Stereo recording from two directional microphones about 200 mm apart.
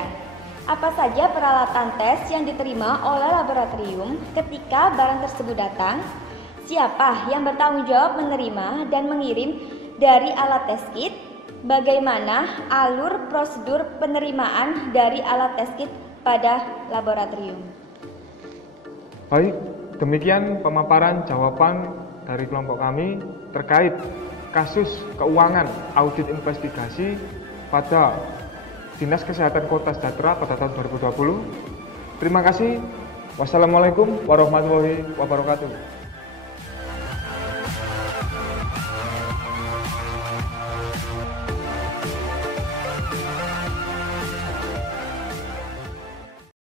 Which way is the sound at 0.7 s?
25° left (ahead or behind).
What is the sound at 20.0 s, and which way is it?
A man's voice, 45° left (ahead or behind).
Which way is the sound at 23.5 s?
45° left (ahead or behind).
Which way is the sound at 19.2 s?
45° left (ahead or behind).